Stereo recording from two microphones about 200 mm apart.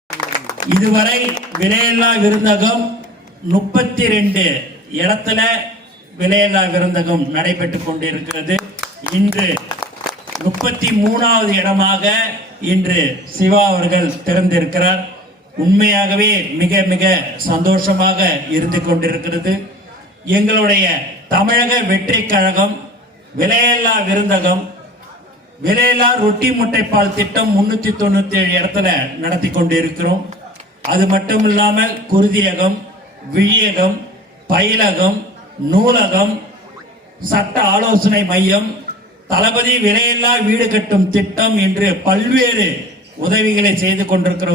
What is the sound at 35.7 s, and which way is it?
A man's voice, 45° right (ahead or behind).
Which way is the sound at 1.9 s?
45° right (ahead or behind).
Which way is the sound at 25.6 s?
45° right (ahead or behind).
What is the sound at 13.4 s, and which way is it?
A man's voice, 50° right (ahead or behind).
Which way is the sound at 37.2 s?
45° right (ahead or behind).